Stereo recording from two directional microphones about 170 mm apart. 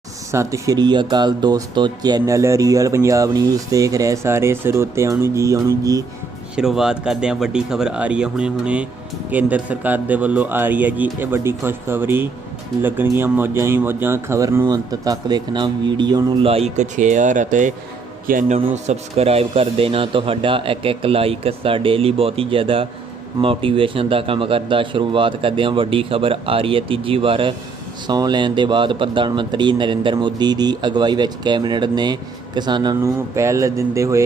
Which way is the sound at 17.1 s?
45° right (ahead or behind).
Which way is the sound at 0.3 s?
15° right (ahead or behind).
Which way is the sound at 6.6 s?
5° right (ahead or behind).